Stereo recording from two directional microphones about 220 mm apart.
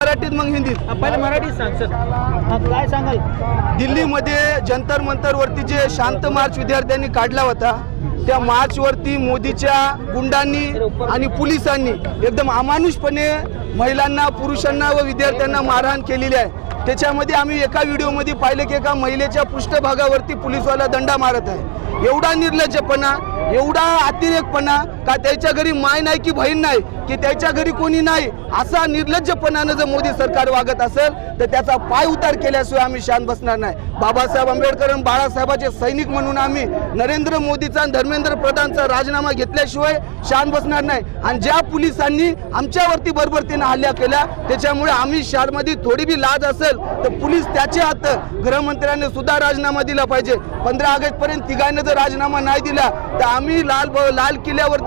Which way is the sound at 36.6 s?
15° right (ahead or behind).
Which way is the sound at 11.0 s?
20° right (ahead or behind).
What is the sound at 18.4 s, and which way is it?
A man's voice, 20° right (ahead or behind).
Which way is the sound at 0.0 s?
15° right (ahead or behind).